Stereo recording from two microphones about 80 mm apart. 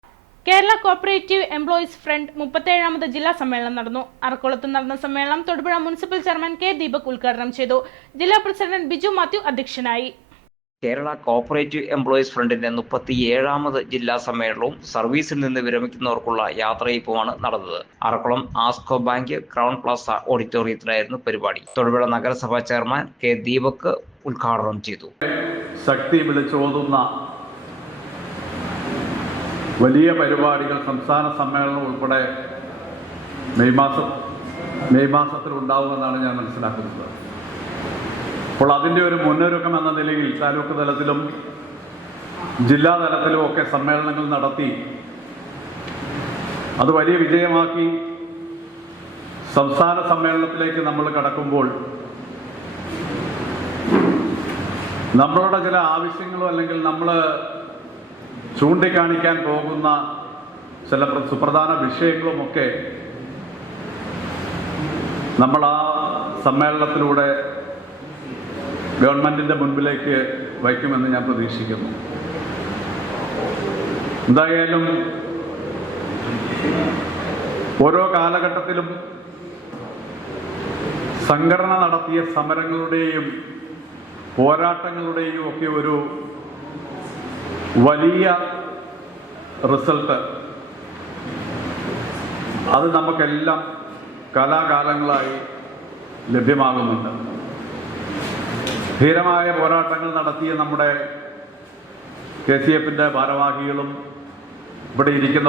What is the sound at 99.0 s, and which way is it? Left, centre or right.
A man's voice, right.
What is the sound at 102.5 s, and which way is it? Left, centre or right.
A man's voice, right.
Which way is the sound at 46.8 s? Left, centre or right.
Right.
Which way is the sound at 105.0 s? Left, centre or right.
Right.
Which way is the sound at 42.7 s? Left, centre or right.
Right.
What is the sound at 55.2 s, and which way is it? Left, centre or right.
A man's voice, right.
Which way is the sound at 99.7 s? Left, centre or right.
Right.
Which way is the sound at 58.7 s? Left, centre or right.
Right.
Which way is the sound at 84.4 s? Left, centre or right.
Right.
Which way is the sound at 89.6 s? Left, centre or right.
Right.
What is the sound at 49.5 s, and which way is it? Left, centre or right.
A man's voice, right.